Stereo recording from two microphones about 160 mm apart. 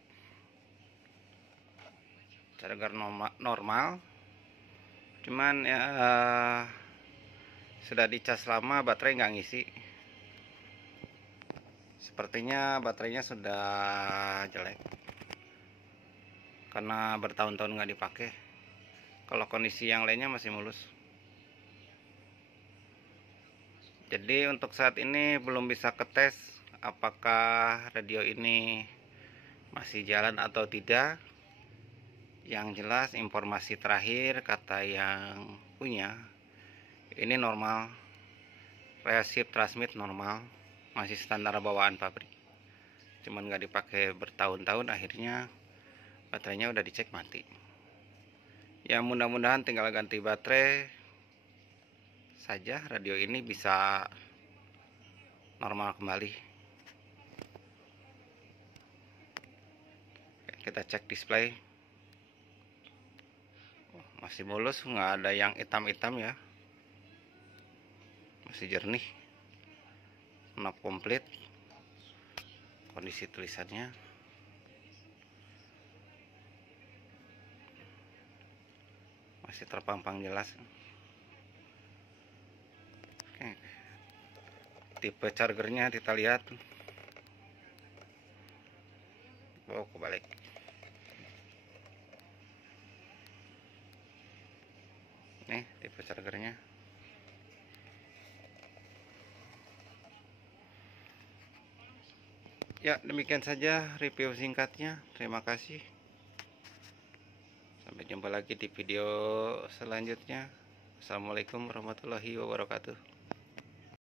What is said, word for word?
cadangan normal, cuman ya uh, sudah dicas lama baterai nggak ngisi. Sepertinya baterainya sudah jelek karena bertahun-tahun nggak dipakai. Kalau kondisi yang lainnya masih mulus. Jadi untuk saat ini belum bisa ketes apakah radio ini masih jalan atau tidak. Yang jelas informasi terakhir kata yang punya ini normal, receive transmit normal, masih standar bawaan pabrik. Cuman nggak dipakai bertahun-tahun, akhirnya baterainya udah dicek mati. Ya mudah-mudahan tinggal ganti baterai saja radio ini bisa normal kembali. Kita cek display, oh, masih mulus, nggak ada yang hitam-hitam ya, masih jernih, knob komplit. Kondisi tulisannya masih terpampang jelas. Oke. Tipe chargernya kita lihat. Oh, kebalik. Nih tipe chargernya. Ya, demikian saja review singkatnya. Terima kasih. Sampai jumpa lagi di video selanjutnya. Assalamualaikum warahmatullahi wabarakatuh.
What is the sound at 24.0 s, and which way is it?
Speech, 10° left (ahead or behind).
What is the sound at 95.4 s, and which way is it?
A man's voice, 10° left (ahead or behind).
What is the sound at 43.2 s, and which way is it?
Speech, 10° left (ahead or behind).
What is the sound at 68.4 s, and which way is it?
A man's voice, 20° left (ahead or behind).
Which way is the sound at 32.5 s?
15° left (ahead or behind).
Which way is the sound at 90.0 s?
10° left (ahead or behind).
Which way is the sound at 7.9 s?
15° left (ahead or behind).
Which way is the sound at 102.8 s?
10° left (ahead or behind).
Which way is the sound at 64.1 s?
15° left (ahead or behind).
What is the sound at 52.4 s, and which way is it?
A man's voice, 15° left (ahead or behind).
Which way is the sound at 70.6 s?
20° left (ahead or behind).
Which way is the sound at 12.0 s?
10° left (ahead or behind).